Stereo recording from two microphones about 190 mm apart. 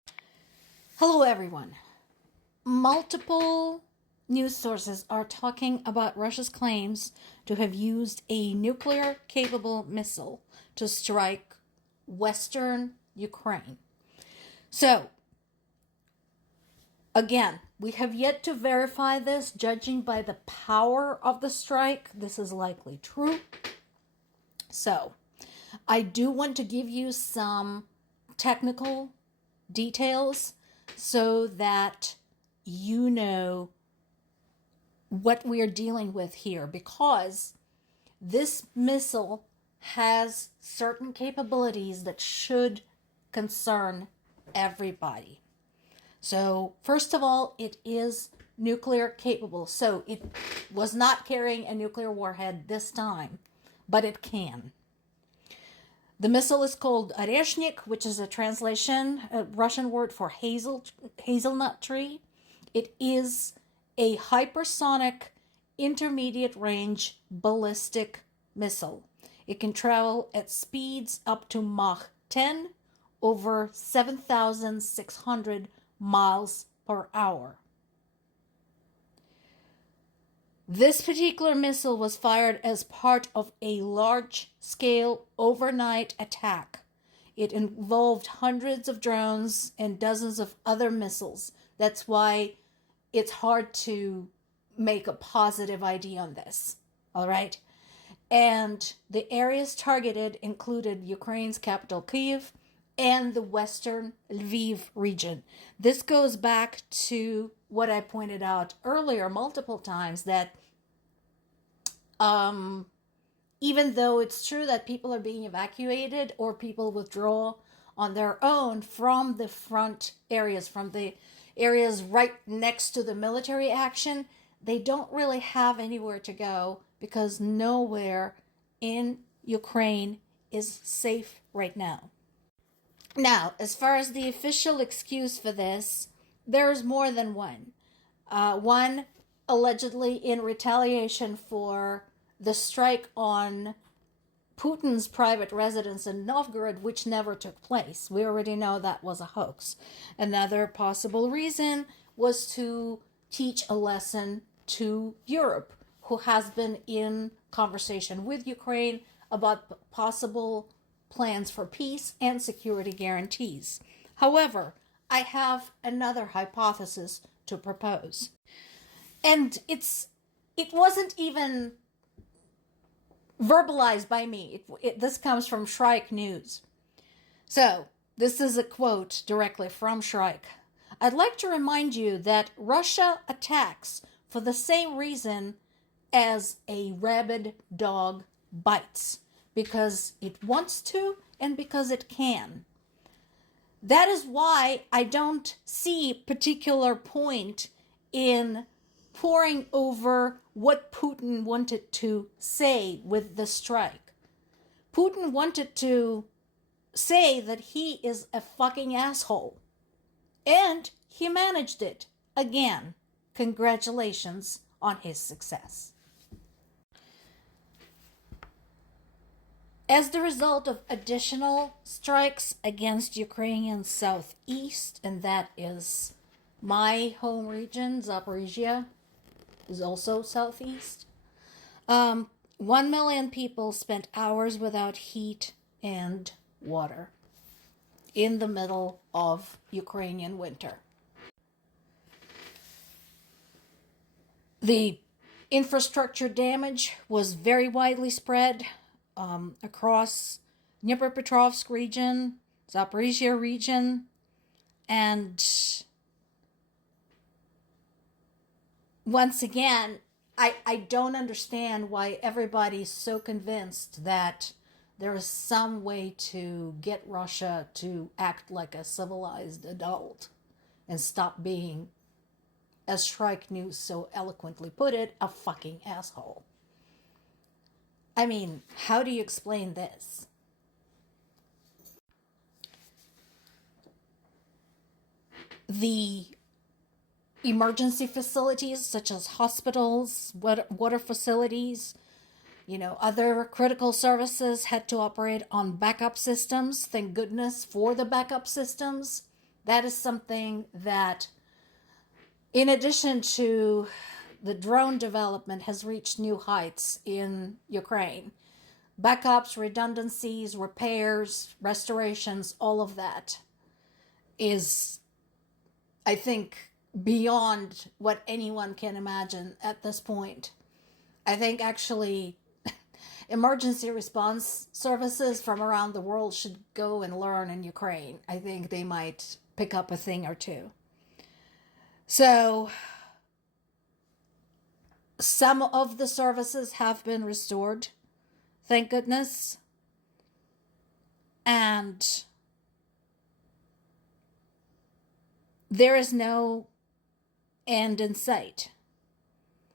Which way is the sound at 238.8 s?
40° left (ahead or behind).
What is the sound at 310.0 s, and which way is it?
Speech, 20° left (ahead or behind).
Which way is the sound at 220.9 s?
25° left (ahead or behind).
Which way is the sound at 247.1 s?
25° left (ahead or behind).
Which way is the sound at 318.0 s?
40° left (ahead or behind).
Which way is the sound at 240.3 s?
35° left (ahead or behind).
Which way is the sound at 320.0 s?
35° left (ahead or behind).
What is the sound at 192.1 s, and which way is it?
Speech, 35° left (ahead or behind).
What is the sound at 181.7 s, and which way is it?
Speech, 35° left (ahead or behind).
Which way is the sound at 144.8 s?
35° left (ahead or behind).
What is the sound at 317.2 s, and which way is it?
Speech, 40° left (ahead or behind).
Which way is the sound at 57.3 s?
35° left (ahead or behind).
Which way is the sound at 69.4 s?
40° left (ahead or behind).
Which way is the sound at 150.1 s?
50° left (ahead or behind).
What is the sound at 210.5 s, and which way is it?
A woman's voice, 35° left (ahead or behind).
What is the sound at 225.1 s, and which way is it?
A woman's voice, 40° left (ahead or behind).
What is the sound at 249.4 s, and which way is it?
Speech, 45° left (ahead or behind).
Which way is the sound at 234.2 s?
45° left (ahead or behind).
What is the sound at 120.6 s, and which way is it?
Speech, 35° left (ahead or behind).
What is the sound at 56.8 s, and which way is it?
Speech, 40° left (ahead or behind).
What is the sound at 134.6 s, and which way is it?
Speech, 45° left (ahead or behind).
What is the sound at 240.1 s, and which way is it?
Speech, 15° left (ahead or behind).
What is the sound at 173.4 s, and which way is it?
Speech, 35° left (ahead or behind).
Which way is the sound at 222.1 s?
40° left (ahead or behind).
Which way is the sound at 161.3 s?
40° left (ahead or behind).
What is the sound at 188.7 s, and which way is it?
A woman's voice, 20° left (ahead or behind).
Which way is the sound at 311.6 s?
15° left (ahead or behind).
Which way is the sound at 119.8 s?
15° left (ahead or behind).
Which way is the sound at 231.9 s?
50° left (ahead or behind).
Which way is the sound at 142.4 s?
20° left (ahead or behind).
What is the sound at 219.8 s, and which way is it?
A woman's voice, 40° left (ahead or behind).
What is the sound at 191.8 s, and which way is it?
A woman's voice, 15° left (ahead or behind).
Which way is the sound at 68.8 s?
20° left (ahead or behind).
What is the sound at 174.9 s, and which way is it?
Speech, 35° left (ahead or behind).